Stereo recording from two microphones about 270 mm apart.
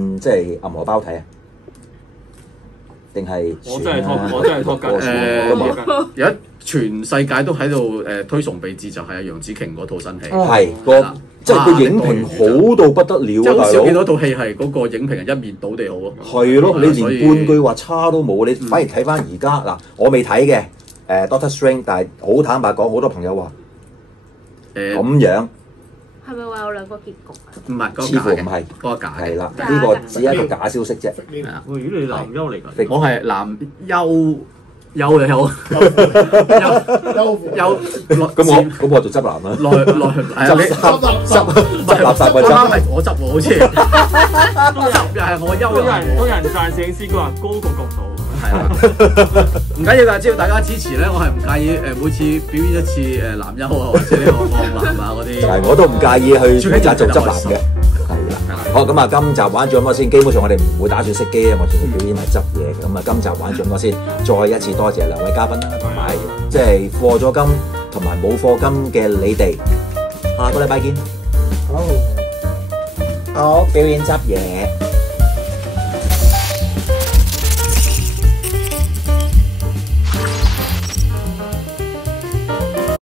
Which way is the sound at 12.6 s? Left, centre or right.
Centre.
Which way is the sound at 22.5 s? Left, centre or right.
Centre.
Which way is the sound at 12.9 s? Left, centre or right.
Centre.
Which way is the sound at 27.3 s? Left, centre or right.
Centre.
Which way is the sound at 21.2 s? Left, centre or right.
Centre.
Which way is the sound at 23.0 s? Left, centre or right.
Centre.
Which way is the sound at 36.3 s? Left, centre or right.
Centre.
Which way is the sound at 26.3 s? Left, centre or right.
Centre.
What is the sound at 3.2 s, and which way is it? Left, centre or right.
Speech, centre.